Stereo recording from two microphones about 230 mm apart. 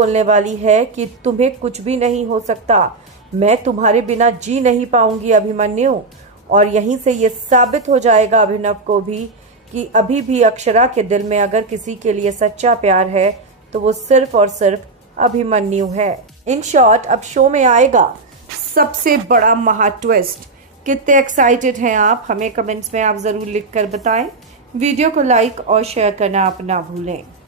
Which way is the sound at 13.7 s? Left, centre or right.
Right.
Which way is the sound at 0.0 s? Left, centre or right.
Right.